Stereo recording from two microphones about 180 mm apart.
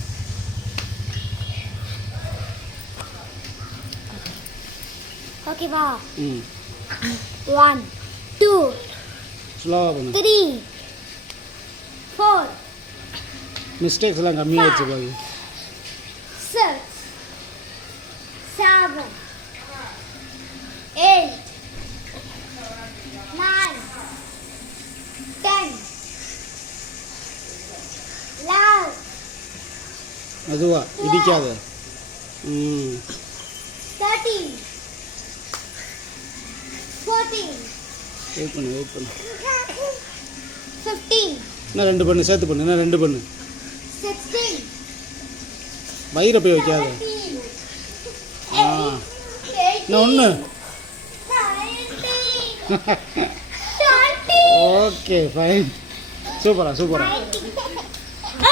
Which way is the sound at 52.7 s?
40° right (ahead or behind).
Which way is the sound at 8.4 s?
30° right (ahead or behind).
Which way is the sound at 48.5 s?
30° right (ahead or behind).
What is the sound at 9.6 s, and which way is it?
Speech, 35° right (ahead or behind).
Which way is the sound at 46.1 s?
30° right (ahead or behind).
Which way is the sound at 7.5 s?
30° right (ahead or behind).